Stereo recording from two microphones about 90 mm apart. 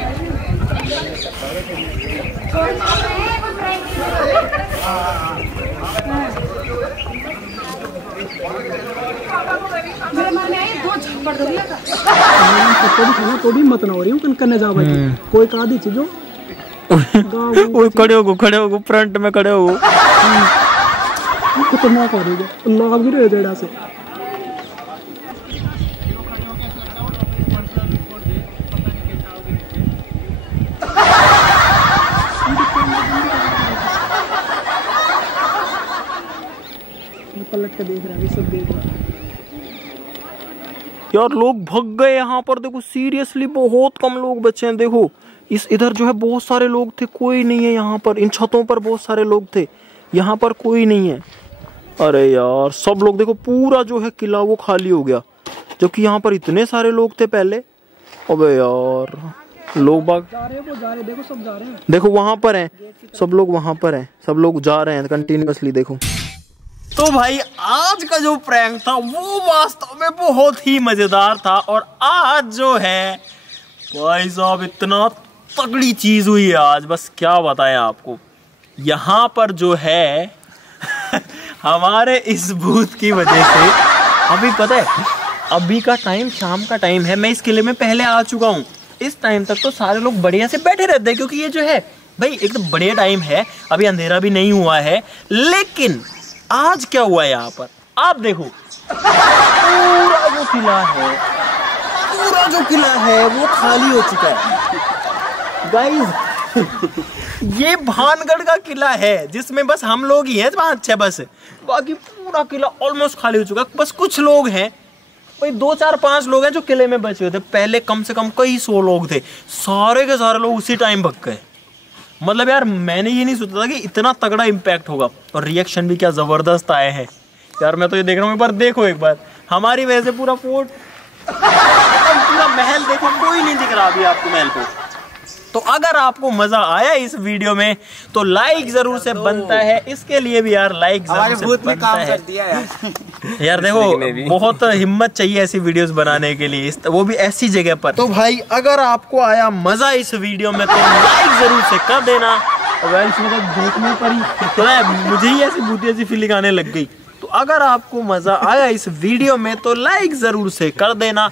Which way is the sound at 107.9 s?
5° right (ahead or behind).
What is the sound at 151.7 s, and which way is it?
Speech, centre (ahead or behind).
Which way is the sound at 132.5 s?
Centre (ahead or behind).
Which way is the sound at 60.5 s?
65° left (ahead or behind).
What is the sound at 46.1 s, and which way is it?
Speech, 20° right (ahead or behind).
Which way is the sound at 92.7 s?
Centre (ahead or behind).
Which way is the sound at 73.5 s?
30° left (ahead or behind).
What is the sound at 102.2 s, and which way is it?
Speech, 30° left (ahead or behind).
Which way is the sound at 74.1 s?
Centre (ahead or behind).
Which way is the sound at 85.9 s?
5° right (ahead or behind).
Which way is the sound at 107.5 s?
15° right (ahead or behind).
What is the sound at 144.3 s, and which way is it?
Speech, centre (ahead or behind).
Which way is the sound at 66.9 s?
Centre (ahead or behind).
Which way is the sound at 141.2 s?
35° right (ahead or behind).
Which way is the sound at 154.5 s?
5° right (ahead or behind).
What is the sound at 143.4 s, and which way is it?
Speech, centre (ahead or behind).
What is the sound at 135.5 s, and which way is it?
Speech, centre (ahead or behind).